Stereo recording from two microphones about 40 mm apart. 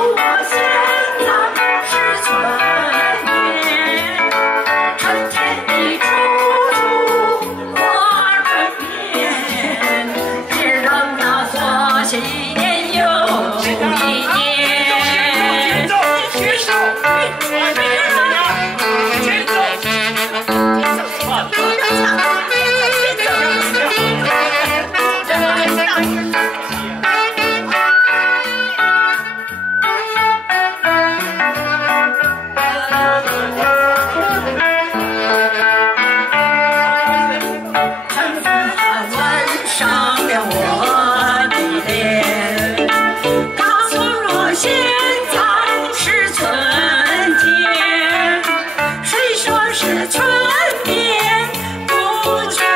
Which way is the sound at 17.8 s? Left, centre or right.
Centre.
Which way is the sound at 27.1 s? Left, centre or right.
Centre.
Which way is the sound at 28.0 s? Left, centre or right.
Centre.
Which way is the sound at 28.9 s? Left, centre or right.
Left.